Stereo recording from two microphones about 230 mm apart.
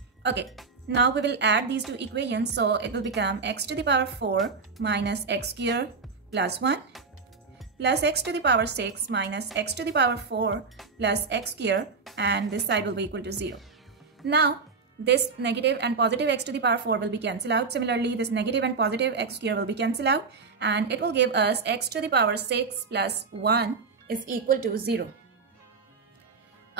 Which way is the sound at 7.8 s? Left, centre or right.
Right.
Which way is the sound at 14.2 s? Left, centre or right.
Right.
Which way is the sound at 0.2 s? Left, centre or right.
Right.